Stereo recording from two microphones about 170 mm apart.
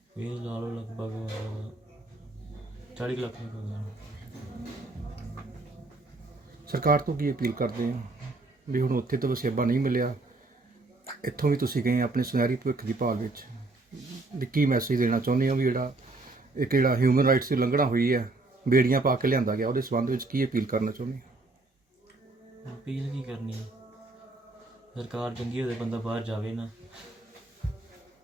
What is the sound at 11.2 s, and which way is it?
Speech, 55° right (ahead or behind).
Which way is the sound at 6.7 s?
60° right (ahead or behind).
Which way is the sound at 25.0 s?
5° right (ahead or behind).